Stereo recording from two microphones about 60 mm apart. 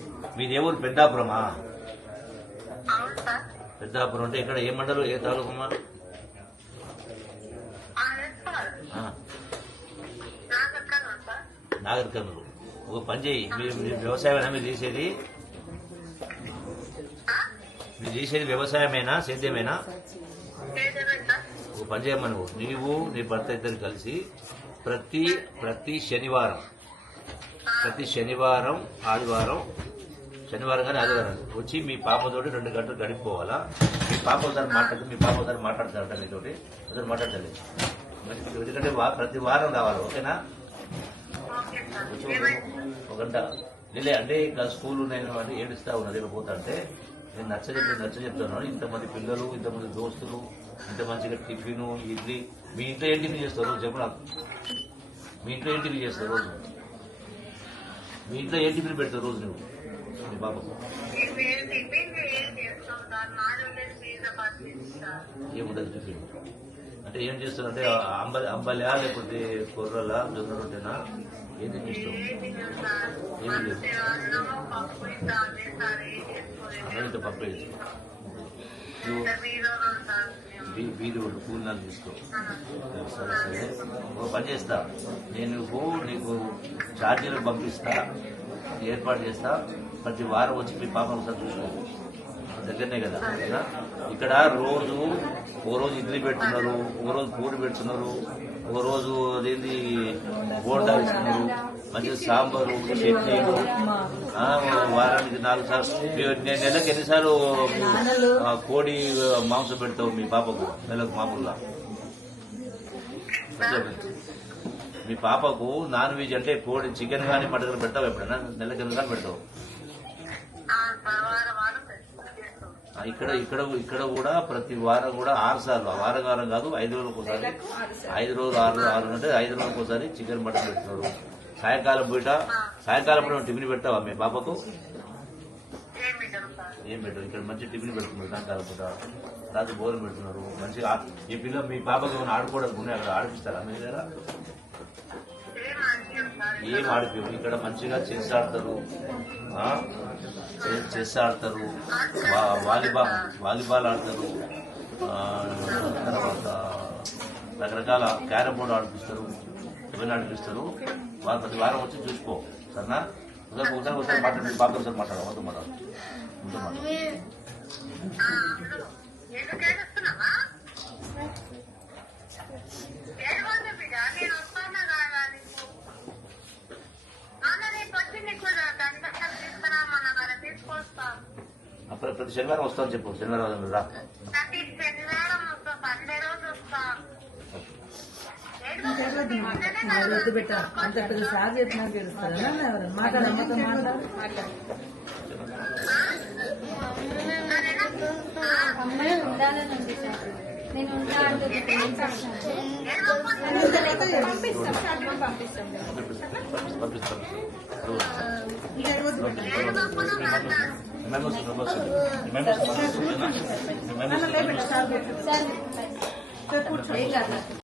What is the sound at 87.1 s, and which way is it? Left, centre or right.
A man's voice, centre.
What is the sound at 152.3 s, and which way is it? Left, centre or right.
A man's voice, centre.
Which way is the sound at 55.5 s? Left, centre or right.
Centre.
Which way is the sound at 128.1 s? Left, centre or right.
Centre.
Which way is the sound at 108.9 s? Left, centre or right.
Right.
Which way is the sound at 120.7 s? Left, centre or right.
Centre.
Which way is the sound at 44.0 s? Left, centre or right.
Centre.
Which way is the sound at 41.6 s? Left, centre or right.
Centre.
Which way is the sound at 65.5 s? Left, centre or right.
Centre.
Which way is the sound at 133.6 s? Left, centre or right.
Centre.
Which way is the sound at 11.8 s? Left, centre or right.
Centre.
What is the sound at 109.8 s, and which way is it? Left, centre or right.
A man's voice, centre.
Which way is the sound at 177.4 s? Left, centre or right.
Centre.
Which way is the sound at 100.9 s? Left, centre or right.
Left.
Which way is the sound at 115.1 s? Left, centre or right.
Centre.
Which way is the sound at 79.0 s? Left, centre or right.
Centre.